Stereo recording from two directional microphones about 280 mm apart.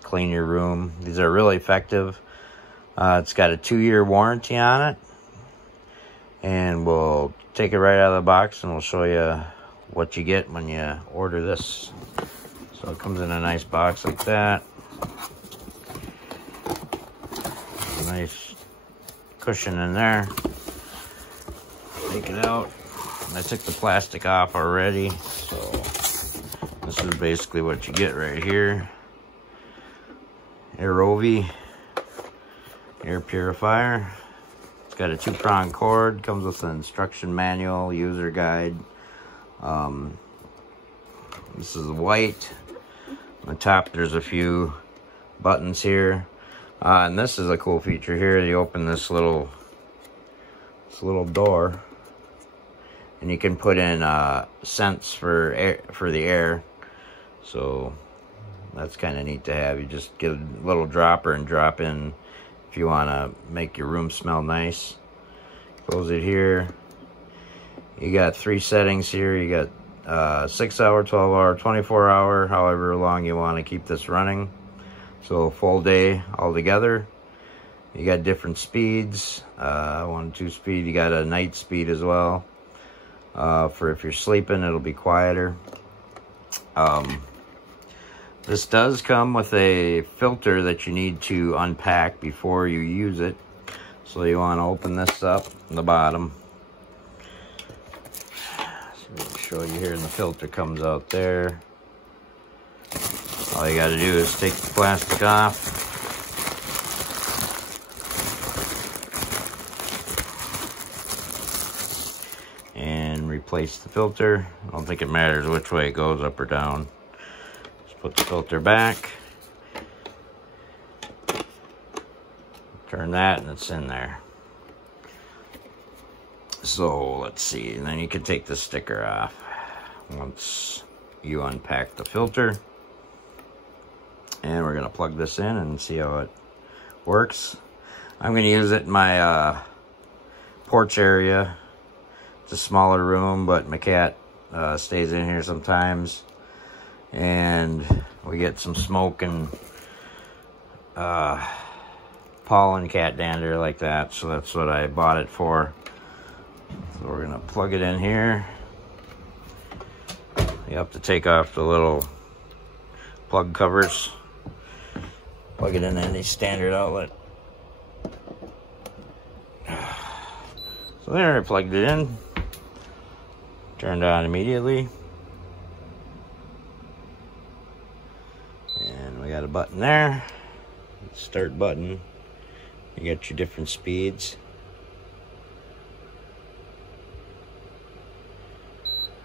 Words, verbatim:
clean your room. These are really effective. Uh, it's got a two-year warranty on it. And we'll take it right out of the box and we'll show you what you get when you order this. So it comes in a nice box like that. A nice cushion in there. Take it out. I took the plastic off already, so this is basically what you get right here. Aerovi air purifier. It's got a two-prong cord, comes with an instruction manual, user guide. Um, this is white. On the top there's a few buttons here. Uh, and this is a cool feature here. You open this little, this little door. And you can put in uh, scents for air, for the air, so that's kind of neat to have. You just get a little dropper and drop in if you want to make your room smell nice. Close it here. You got three settings here. You got uh, six hour, twelve hour, twenty-four hour, however long you want to keep this running. So a full day altogether. You got different speeds, uh, one, two speed. You got a night speed as well. Uh, for if you're sleeping, it'll be quieter. Um, this does come with a filter that you need to unpack before you use it. So you want to open this up on the bottom. So let me show you here, and the filter comes out there. All you got to do is take the plastic off. Replace the filter. I don't think it matters which way it goes, up or down. Just put the filter back. Turn that and it's in there. So let's see, and then you can take the sticker off once you unpack the filter. And we're gonna plug this in and see how it works. I'm gonna use it in my uh, porch area. It's a smaller room, but my cat uh, stays in here sometimes, and we get some smoke and uh, pollen, cat dander like that, so that's what I bought it for. So we're gonna plug it in here. You have to take off the little plug covers, plug it in any standard outlet. So there, I plugged it in. Turned on immediately. And we got a button there. Start button. You got your different speeds.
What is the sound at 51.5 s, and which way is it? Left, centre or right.
Speech, centre.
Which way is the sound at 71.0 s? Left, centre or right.
Centre.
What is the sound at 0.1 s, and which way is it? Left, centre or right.
Speech, centre.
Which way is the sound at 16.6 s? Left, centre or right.
Centre.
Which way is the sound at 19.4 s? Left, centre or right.
Centre.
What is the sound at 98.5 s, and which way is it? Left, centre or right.
Speech, centre.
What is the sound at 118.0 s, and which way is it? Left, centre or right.
Speech, centre.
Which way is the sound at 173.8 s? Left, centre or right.
Centre.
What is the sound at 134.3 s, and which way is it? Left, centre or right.
Speech, centre.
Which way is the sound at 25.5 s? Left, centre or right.
Left.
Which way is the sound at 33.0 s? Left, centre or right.
Centre.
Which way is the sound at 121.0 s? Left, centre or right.
Centre.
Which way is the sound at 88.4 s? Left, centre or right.
Centre.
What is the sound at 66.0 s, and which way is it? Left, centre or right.
Speech, centre.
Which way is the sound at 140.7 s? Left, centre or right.
Centre.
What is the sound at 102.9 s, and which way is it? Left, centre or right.
Speech, centre.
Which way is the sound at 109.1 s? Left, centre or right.
Centre.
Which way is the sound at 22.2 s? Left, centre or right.
Centre.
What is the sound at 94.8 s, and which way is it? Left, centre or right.
Speech, centre.